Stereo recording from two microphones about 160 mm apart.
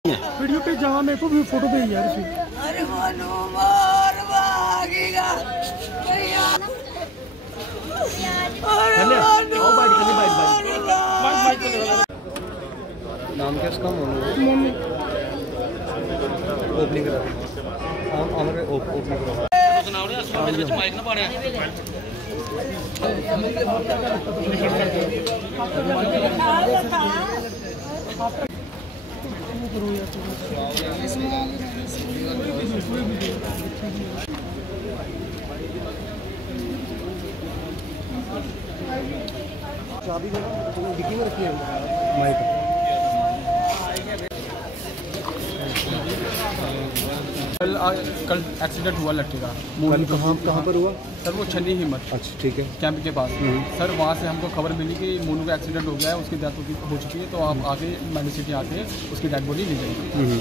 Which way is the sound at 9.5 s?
45° left (ahead or behind).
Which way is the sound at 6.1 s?
45° left (ahead or behind).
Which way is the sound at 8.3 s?
40° left (ahead or behind).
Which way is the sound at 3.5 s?
40° left (ahead or behind).